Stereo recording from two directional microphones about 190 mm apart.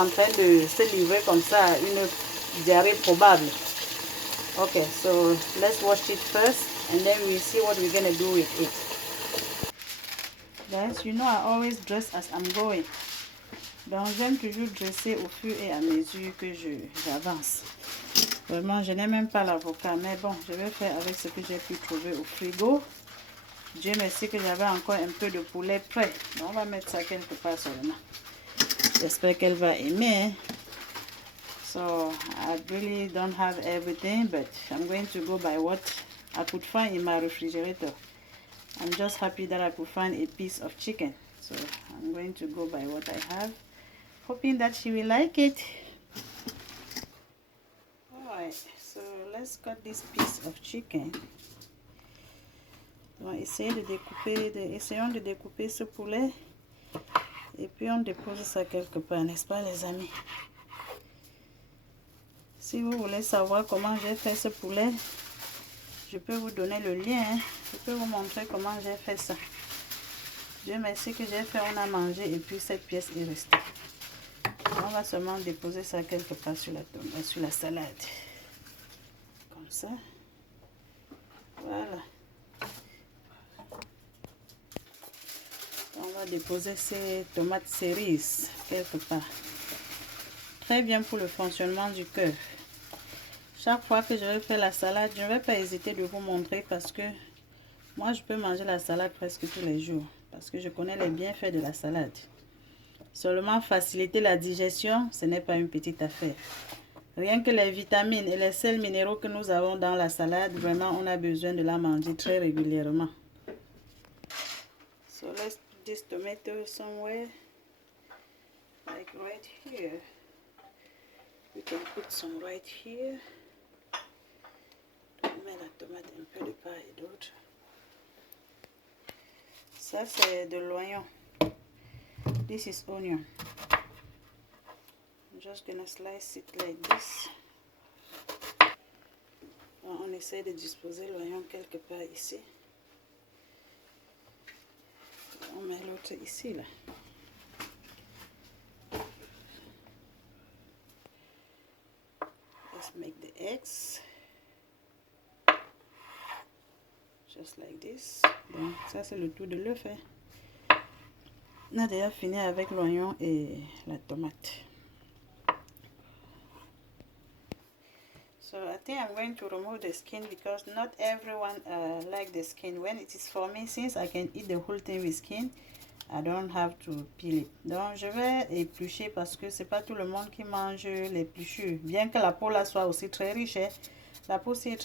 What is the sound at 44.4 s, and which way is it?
Speech, 45° right (ahead or behind).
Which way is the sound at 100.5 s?
35° right (ahead or behind).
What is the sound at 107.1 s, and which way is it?
Speech, 30° right (ahead or behind).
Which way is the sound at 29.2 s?
30° right (ahead or behind).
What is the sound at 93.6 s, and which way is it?
Speech, 30° right (ahead or behind).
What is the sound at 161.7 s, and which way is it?
Speech, 30° right (ahead or behind).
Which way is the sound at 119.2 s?
45° right (ahead or behind).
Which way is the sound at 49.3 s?
35° right (ahead or behind).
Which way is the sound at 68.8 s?
40° right (ahead or behind).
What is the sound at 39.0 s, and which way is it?
Speech, 35° right (ahead or behind).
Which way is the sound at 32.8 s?
40° right (ahead or behind).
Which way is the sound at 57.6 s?
35° right (ahead or behind).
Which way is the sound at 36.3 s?
40° right (ahead or behind).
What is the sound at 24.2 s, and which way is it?
Speech, 40° right (ahead or behind).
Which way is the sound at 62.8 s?
35° right (ahead or behind).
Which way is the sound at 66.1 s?
40° right (ahead or behind).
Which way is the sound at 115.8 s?
35° right (ahead or behind).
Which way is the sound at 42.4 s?
45° right (ahead or behind).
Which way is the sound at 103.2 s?
30° right (ahead or behind).